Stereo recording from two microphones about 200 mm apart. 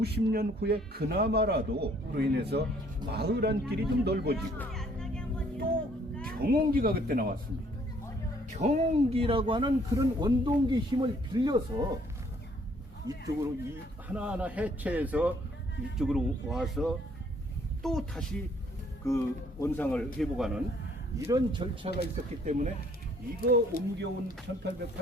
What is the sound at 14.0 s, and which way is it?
A man's voice, 5° right (ahead or behind).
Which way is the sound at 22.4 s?
35° right (ahead or behind).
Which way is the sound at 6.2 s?
45° right (ahead or behind).